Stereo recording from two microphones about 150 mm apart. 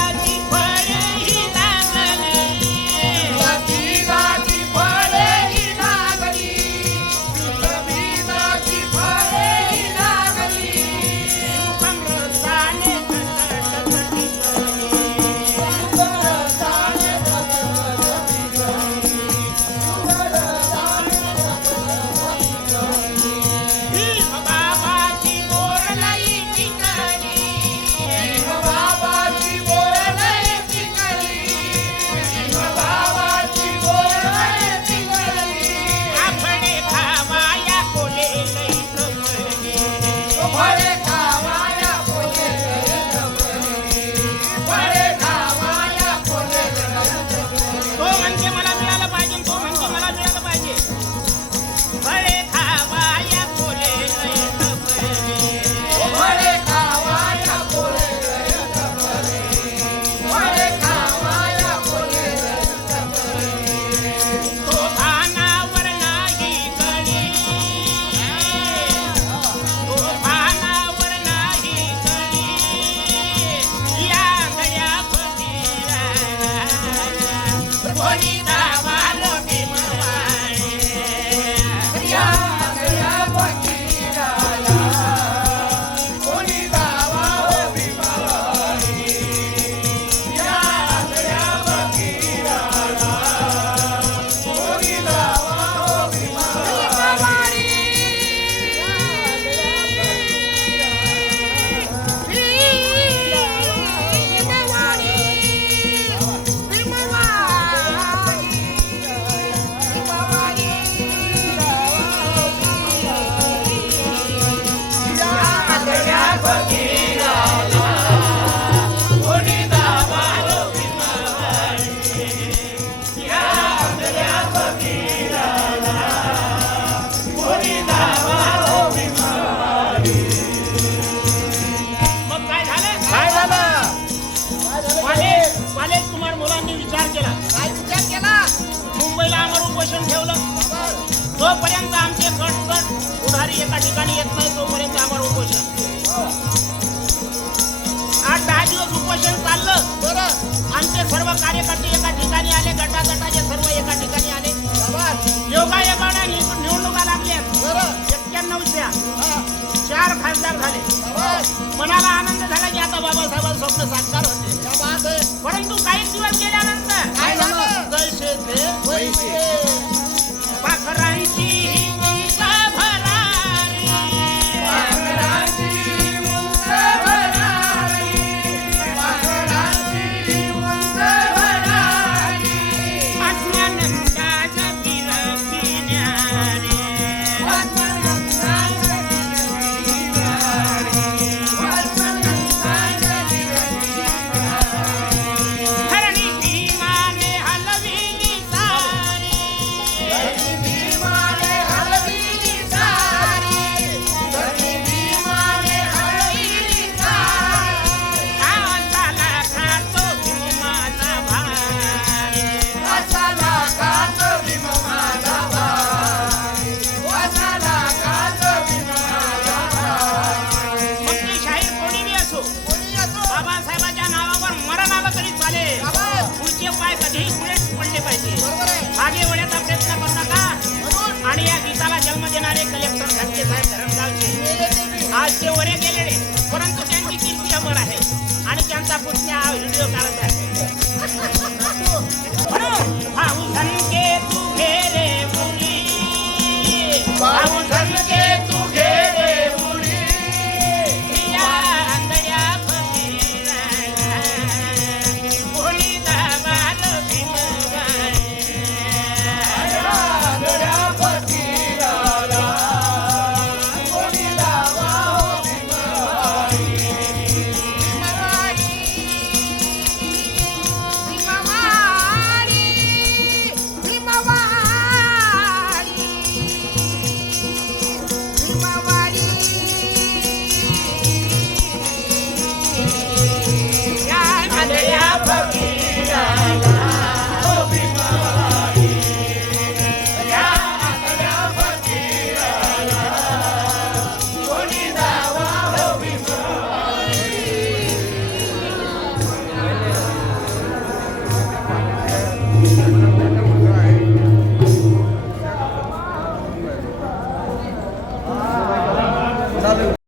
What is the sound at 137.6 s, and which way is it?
Jingle bell, centre (ahead or behind).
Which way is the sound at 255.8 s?
5° right (ahead or behind).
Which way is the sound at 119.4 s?
5° right (ahead or behind).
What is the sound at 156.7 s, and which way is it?
Jingle bell, 5° right (ahead or behind).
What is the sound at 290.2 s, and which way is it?
Music, 10° right (ahead or behind).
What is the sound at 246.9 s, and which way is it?
Jingle bell, 10° right (ahead or behind).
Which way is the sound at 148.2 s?
5° right (ahead or behind).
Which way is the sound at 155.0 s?
5° right (ahead or behind).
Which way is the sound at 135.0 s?
Centre (ahead or behind).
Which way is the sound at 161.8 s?
5° right (ahead or behind).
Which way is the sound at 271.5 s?
10° right (ahead or behind).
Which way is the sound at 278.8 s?
20° right (ahead or behind).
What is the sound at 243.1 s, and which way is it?
Jingle bell, centre (ahead or behind).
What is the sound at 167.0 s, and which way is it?
Jingle bell, centre (ahead or behind).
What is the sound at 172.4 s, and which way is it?
Jingle bell, 5° right (ahead or behind).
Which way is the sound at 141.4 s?
5° right (ahead or behind).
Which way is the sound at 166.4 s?
5° right (ahead or behind).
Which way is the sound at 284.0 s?
10° right (ahead or behind).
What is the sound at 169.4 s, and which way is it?
Music, centre (ahead or behind).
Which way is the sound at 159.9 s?
5° right (ahead or behind).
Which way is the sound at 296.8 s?
Centre (ahead or behind).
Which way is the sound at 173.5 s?
30° left (ahead or behind).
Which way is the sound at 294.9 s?
Centre (ahead or behind).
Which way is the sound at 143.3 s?
5° right (ahead or behind).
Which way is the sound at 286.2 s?
5° right (ahead or behind).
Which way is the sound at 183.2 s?
10° right (ahead or behind).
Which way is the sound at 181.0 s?
5° right (ahead or behind).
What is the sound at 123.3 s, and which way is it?
Music, 5° right (ahead or behind).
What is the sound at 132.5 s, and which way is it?
Jingle bell, centre (ahead or behind).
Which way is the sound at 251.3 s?
5° right (ahead or behind).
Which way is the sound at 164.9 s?
Centre (ahead or behind).